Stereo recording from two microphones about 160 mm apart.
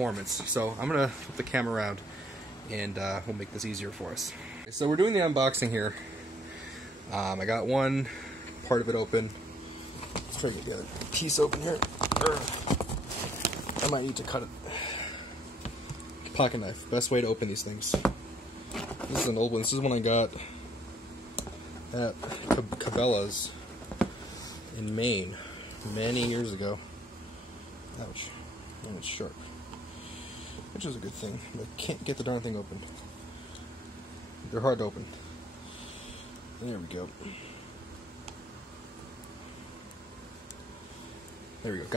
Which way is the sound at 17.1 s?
45° left (ahead or behind).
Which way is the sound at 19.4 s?
40° left (ahead or behind).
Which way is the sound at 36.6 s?
45° left (ahead or behind).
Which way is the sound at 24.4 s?
30° left (ahead or behind).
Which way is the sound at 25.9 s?
40° left (ahead or behind).